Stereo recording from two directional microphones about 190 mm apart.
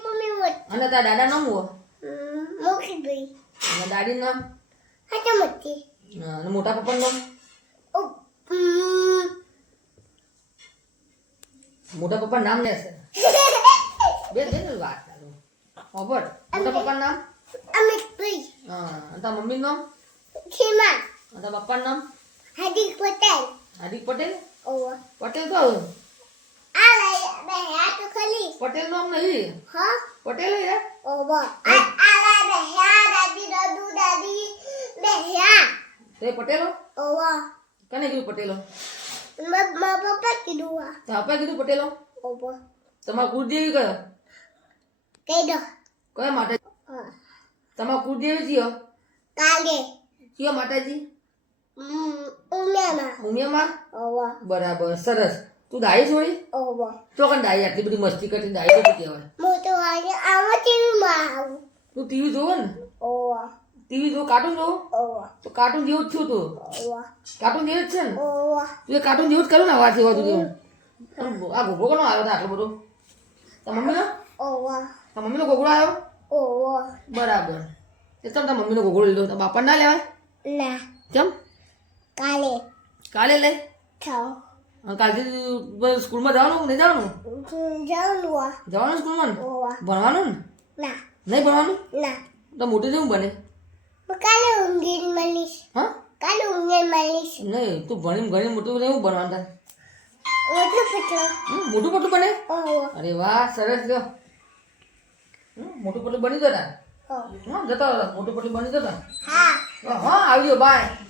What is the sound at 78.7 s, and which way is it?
Speech, 30° right (ahead or behind).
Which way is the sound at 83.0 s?
45° right (ahead or behind).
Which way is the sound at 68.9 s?
35° right (ahead or behind).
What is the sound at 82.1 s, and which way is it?
A child's voice, 5° right (ahead or behind).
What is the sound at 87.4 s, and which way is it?
A child's voice, 10° right (ahead or behind).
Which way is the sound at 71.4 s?
20° right (ahead or behind).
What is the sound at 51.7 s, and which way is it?
Child singing, centre (ahead or behind).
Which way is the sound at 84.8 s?
30° right (ahead or behind).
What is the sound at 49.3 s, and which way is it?
Child singing, centre (ahead or behind).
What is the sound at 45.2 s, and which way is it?
Speech, 5° right (ahead or behind).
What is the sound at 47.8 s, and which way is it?
Speech, 15° right (ahead or behind).